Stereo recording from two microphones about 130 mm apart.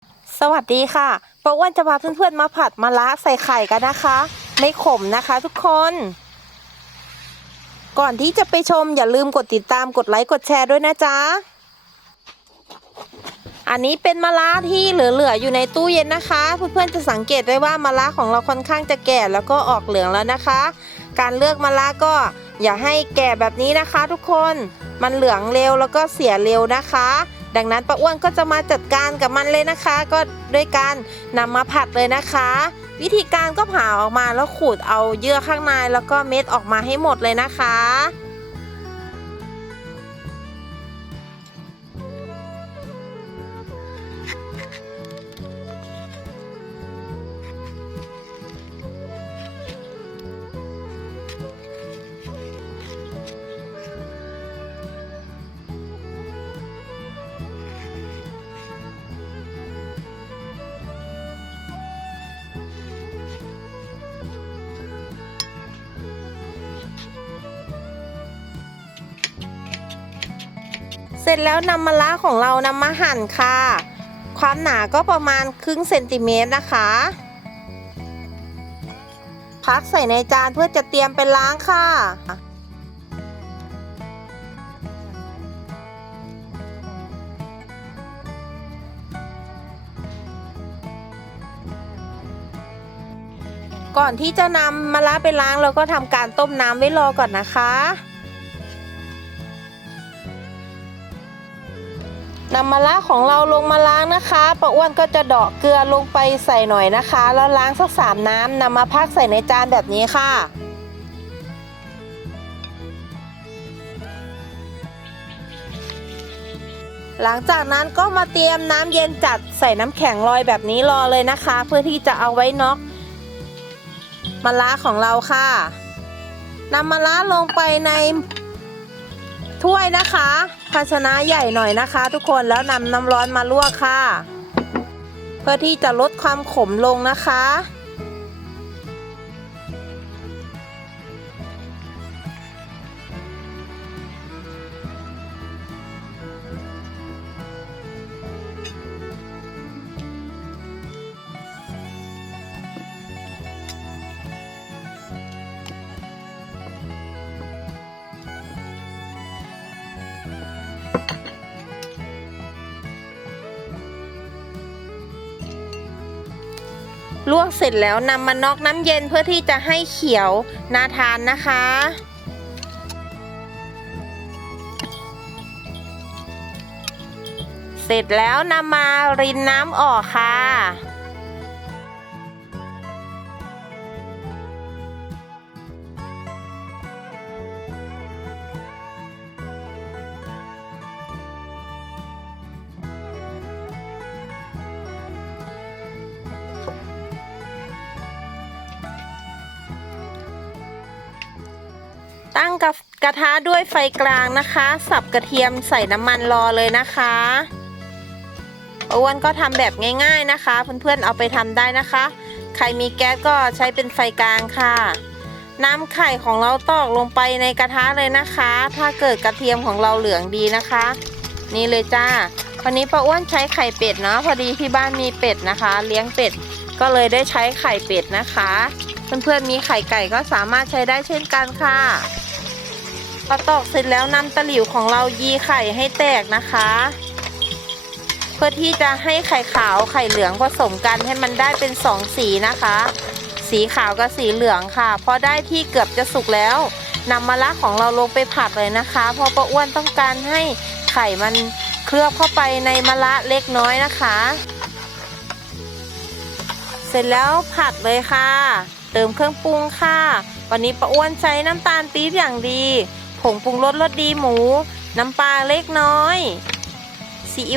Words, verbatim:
สวัสดีค่ะป้าอ้วนจะพาเพื่อนๆมาผัดมะระใส่ไข่กันนะคะไม่ขมนะคะทุกคนก่อนที่จะไปชมอย่าลืมกดติดตามกดไลค์กดแชร์ด้วยนะจ๊ะอันนี้เป็นมะระที่เหลือๆอยู่ในตู้เย็นนะคะเพื่อนๆจะสังเกตได้ว่ามะระของเราค่อนข้างจะแก่แล้วก็ออกเหลืองแล้วนะคะการเลือกมะระก็อย่าให้แก่แบบนี้นะคะทุกคนมันเหลืองเร็วแล้วก็เสียเร็วนะคะดังนั้นป้าอ้วนก็จะมาจัดการกับมันเลยนะคะก็ด้วยการนำมาผัดเลยนะคะวิธีการก็ผ่าออกมาแล้วขูดเอาเยื่อข้างในแล้วก็เม็ดออกมาให้หมดเลยนะคะเสร็จแล้วนำมะระของเรานำมาหั่นค่ะความหนาก็ประมาณครึ่งเซนติเมตรนะคะพักใส่ในจานเพื่อจะเตรียมไปล้างค่ะก่อนที่จะนำมะระไปล้างเราก็ทำการต้มน้ำไว้รอก่อนนะคะนำมะระของเราลงมาล้างนะคะป้าอ้วนก็จะเดาะเกลือลงไปใส่หน่อยนะคะแล้วล้างสักสามน้ำนำมาพักใส่ในจานแบบนี้ค่ะหลังจากนั้นก็มาเตรียมน้ำเย็นจัดใส่น้ำแข็งลอยแบบนี้รอเลยนะคะเพื่อที่จะเอาไว้น็อกมะระของเราค่ะนำมะระลงไปในถ้วยนะคะภาชนะใหญ่หน่อยนะคะทุกคนแล้วนำน้ำร้อนมาลวกค่ะเพื่อที่จะลดความขมลงนะคะลวกเสร็จแล้วนำมาน็อกน้ำเย็นเพื่อที่จะให้เขียวน่าทานนะคะเสร็จแล้วนำมารินน้ำออกค่ะตั้งกระทะด้วยไฟกลางนะคะสับกระเทียมใส่น้ำมันรอเลยนะคะป้าอ้วนก็ทำแบบง่ายๆนะคะเพื่อนๆเอาไปทำได้นะคะใครมีแก๊สก็ใช้เป็นไฟกลางค่ะน้ำไข่ของเราตอกลงไปในกระทะเลยนะคะถ้าเกิดกระเทียมของเราเหลืองดีนะคะนี่เลยจ้าวันนี้ป้าอ้วนใช้ไข่เป็ดเนาะพอดีที่บ้านมีเป็ดนะคะเลี้ยงเป็ดก็เลยได้ใช้ไข่เป็ดนะคะเพื่อนๆมีไข่ไก่ก็สามารถใช้ได้เช่นกันค่ะพอตอกเสร็จแล้วนำตะหลิวของเรายีไข่ให้แตกนะคะเพื่อที่จะให้ไข่ขาวไข่เหลืองผสมกันให้มันได้เป็นสองสีนะคะสีขาวกับสีเหลืองค่ะพอได้ที่เกือบจะสุกแล้วนำมะระของเราลงไปผัดเลยนะคะเพราะป้าอ้วนต้องการให้ไข่มันเคลือบเข้าไปในมะระเล็กน้อยนะคะเสร็จแล้วผัดเลยค่ะเติมเครื่องปรุงค่ะวันนี้ป้าอ้วนใช้น้ำตาลปี๊บอย่างดีผงปรุงรสรสดีหมูน้ำปลาเล็กน้อยซีอิ๊ว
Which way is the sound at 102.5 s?
30° right (ahead or behind).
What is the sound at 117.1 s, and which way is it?
Speech, 25° right (ahead or behind).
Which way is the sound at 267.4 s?
10° right (ahead or behind).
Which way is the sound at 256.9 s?
15° right (ahead or behind).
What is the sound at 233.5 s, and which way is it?
Speech, 10° right (ahead or behind).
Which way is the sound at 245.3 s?
Centre (ahead or behind).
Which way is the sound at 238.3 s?
5° right (ahead or behind).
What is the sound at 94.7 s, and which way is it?
Speech, 10° right (ahead or behind).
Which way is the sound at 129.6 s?
15° right (ahead or behind).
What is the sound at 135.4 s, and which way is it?
Speech, 20° right (ahead or behind).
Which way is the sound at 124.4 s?
20° right (ahead or behind).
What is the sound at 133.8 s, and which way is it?
Music, 15° right (ahead or behind).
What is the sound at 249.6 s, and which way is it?
Speech, 10° left (ahead or behind).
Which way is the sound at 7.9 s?
25° right (ahead or behind).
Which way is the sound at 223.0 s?
5° right (ahead or behind).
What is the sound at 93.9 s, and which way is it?
Speech, 25° right (ahead or behind).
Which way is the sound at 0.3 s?
15° right (ahead or behind).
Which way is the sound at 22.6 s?
10° right (ahead or behind).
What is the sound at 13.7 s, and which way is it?
A woman's voice, 10° right (ahead or behind).